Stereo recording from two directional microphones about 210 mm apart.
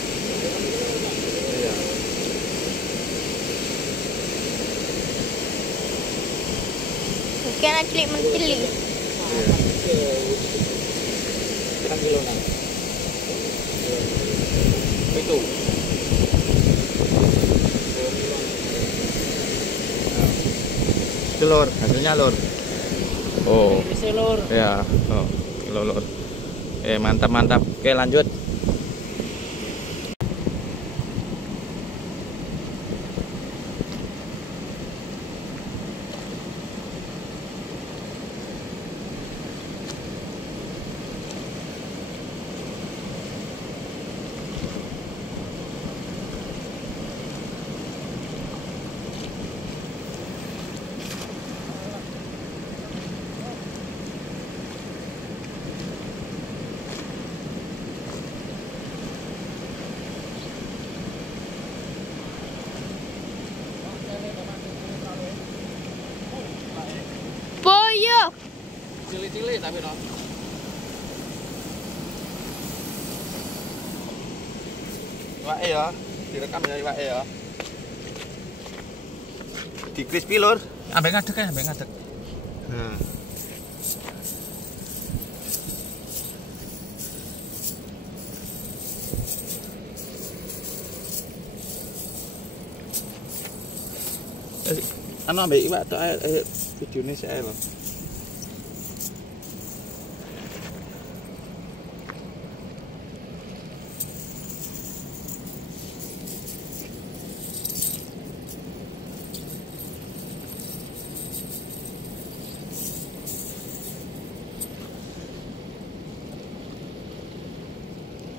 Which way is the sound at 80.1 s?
10° left (ahead or behind).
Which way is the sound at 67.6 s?
5° left (ahead or behind).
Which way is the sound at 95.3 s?
15° left (ahead or behind).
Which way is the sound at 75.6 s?
Centre (ahead or behind).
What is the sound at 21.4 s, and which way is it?
Speech, 15° left (ahead or behind).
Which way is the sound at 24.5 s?
15° left (ahead or behind).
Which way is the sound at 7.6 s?
Centre (ahead or behind).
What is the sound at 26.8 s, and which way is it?
Speech, 5° left (ahead or behind).